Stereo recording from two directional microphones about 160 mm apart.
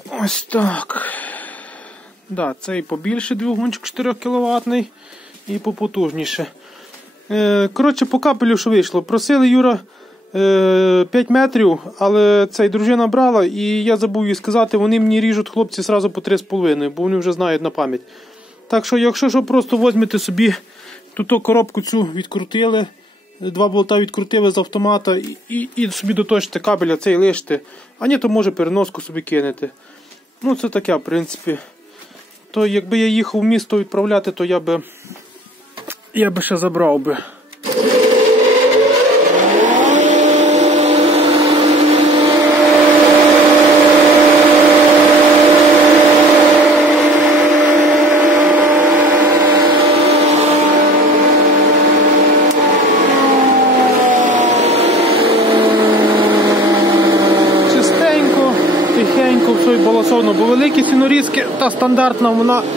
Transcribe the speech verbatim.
Ось так. Да, цей побільше двигунчик чотирикіловатний і попотужніше. Е, коротше, по капелю що вийшло. Просили, Юра, е, п'ять метрів, але цей дружина брала, і я забув їй сказати, вони мені ріжуть, хлопці, сразу по три з половиною, бо вони вже знають на пам'ять. Так що, якщо що, просто візьмете собі, тут коробку цю відкрутили, два болта відкрутили з автомата і, і, і собі доточите кабеля, цей лишите. А ні, то може переноску собі кинете. Ну, це таке, в принципі. То якби я їхав в місто відправляти, то я би, я би ще забрав би. Чистенько, тихенько, все і балансовано, бо великі сінорізки, та стандартна, вона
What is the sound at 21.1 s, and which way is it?
Speech, 10° left (ahead or behind).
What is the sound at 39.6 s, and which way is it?
Vehicle, 50° right (ahead or behind).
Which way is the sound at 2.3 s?
10° left (ahead or behind).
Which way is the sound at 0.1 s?
5° left (ahead or behind).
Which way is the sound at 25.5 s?
10° left (ahead or behind).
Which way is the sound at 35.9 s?
10° right (ahead or behind).